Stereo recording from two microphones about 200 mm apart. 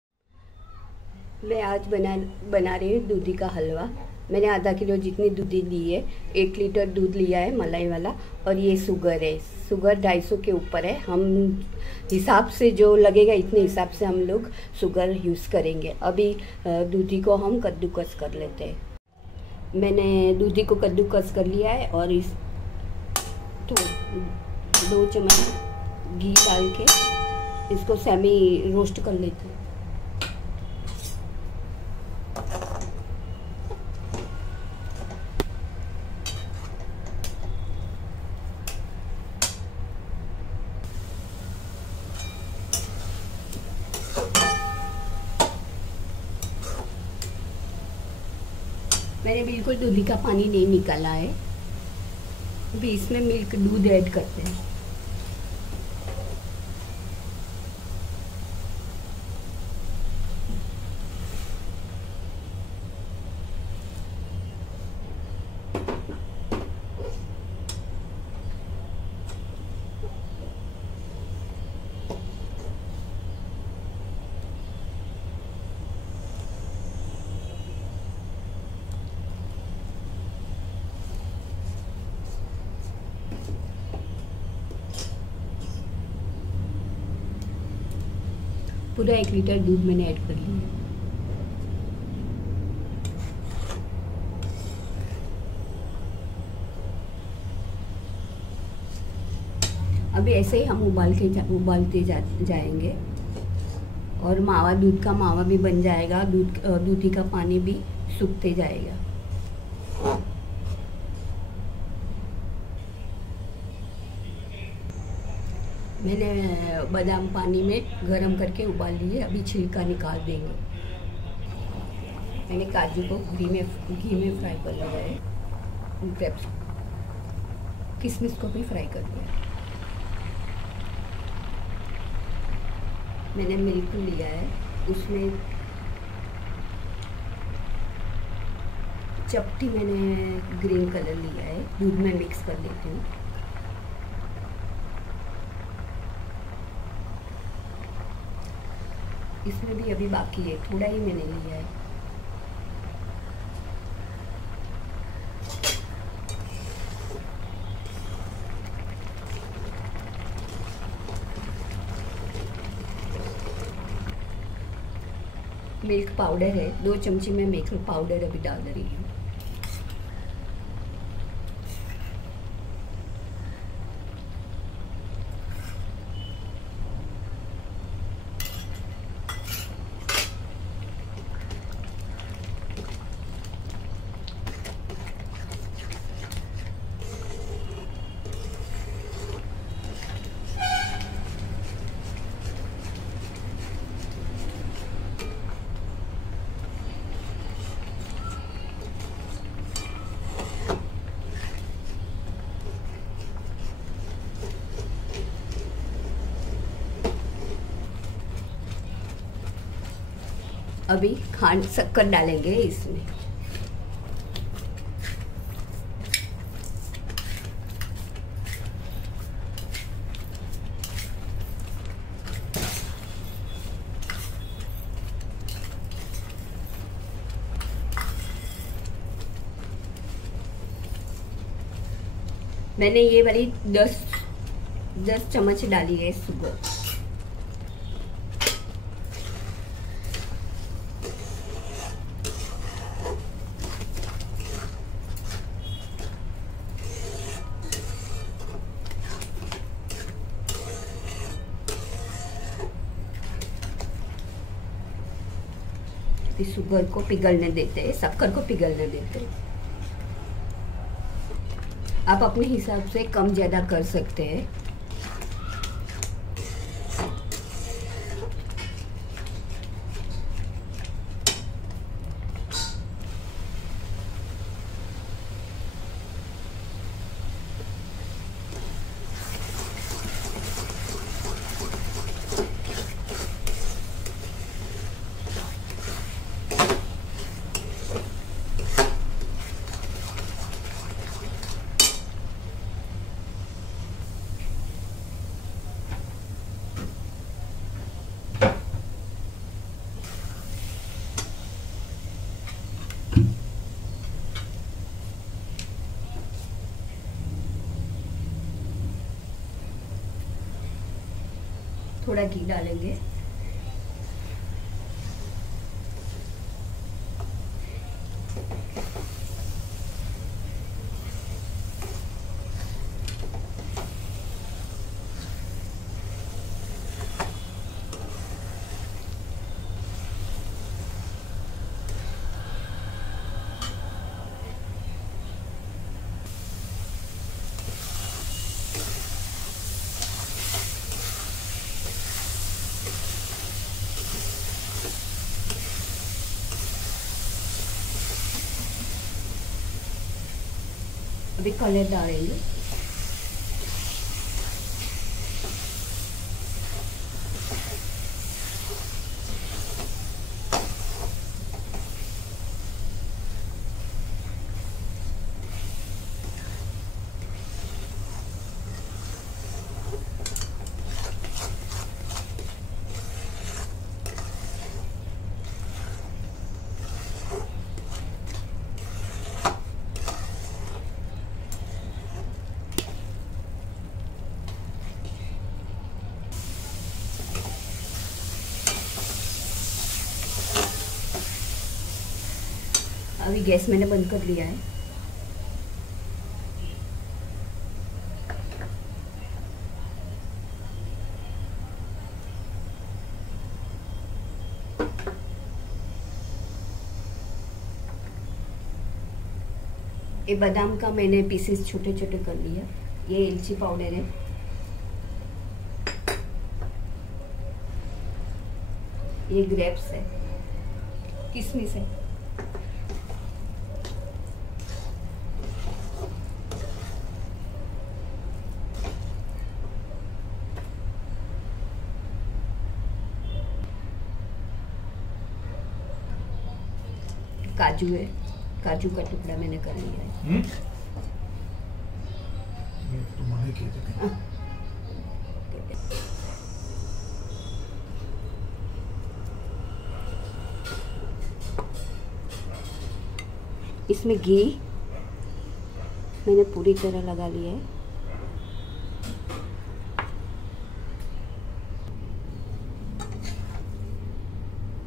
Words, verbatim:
मैं आज बना बना रही हूँ दूधी का हलवा। मैंने आधा किलो जितनी दूधी ली है, एक लीटर दूध लिया है मलाई वाला, और ये शुगर है, शुगर ढाई सौ के ऊपर है। हम हिसाब से जो लगेगा इतने हिसाब से हम लोग शुगर यूज़ करेंगे। अभी दूधी को हम कद्दूकस कर लेते हैं। मैंने दूधी को कद्दूकस कर लिया है और इस तो दो चम्मच घी डाल के इसको सेमी रोस्ट कर लेते हैं। मैंने बिल्कुल दूधी का पानी नहीं निकाला है। अभी इसमें मिल्क दूध ऐड करते हैं। पूरा एक लीटर दूध मैंने ऐड कर लिया। अभी ऐसे ही हम उबाल के जा, उबालते जा, जाएंगे और मावा दूध का मावा भी बन जाएगा, दूध दूधी का पानी भी सूखते जाएगा। मैंने बादाम पानी में गरम करके उबाल लिए, अभी छिलका निकाल देंगे। मैंने काजू को घी में घी में फ्राई कर लिया है, ग्रेप्स किशमिश को भी फ्राई कर लिया। मैंने मिल्क लिया है, उसमें चपटी मैंने ग्रीन कलर लिया है, दूध में मिक्स कर लेती हूँ। इसमें भी अभी बाकी है, थोड़ा ही मैंने लिया है। मिल्क पाउडर है, दो चमची में मिल्क पाउडर अभी डाल रही हूँ। अभी खांड शक्कर डालेंगे इसमें। मैंने ये वाली दस दस चम्मच डाली है शुगर। शुगर को पिघलने देते हैं, शक्कर को पिघलने देते हैं। आप अपने हिसाब से कम ज़्यादा कर सकते हैं। थोड़ा घी डालेंगे। अभी कलर डालेंगे। अभी गैस मैंने बंद कर लिया है। ये बादाम का मैंने पीसेस छोटे छोटे कर लिया। ये इलायची पाउडर है। ये ग्रेप्स है, किशमिश है। काजू है, काजू का टुकड़ा मैंने कर लिया है। इसमें घी मैंने पूरी तरह लगा लिया है।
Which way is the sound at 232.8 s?
50° left (ahead or behind).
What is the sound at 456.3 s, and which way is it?
A woman's voice, 5° right (ahead or behind).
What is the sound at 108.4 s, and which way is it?
A woman's voice, 50° left (ahead or behind).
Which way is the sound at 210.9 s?
40° left (ahead or behind).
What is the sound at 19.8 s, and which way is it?
A woman's voice, 40° left (ahead or behind).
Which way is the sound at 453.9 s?
5° right (ahead or behind).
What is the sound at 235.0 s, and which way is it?
A woman's voice, 45° left (ahead or behind).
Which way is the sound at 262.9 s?
45° left (ahead or behind).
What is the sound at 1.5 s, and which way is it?
Speech, 5° right (ahead or behind).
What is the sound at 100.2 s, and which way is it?
A woman's voice, 45° left (ahead or behind).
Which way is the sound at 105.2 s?
50° left (ahead or behind).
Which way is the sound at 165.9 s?
50° left (ahead or behind).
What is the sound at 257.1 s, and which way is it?
A woman's voice, 50° left (ahead or behind).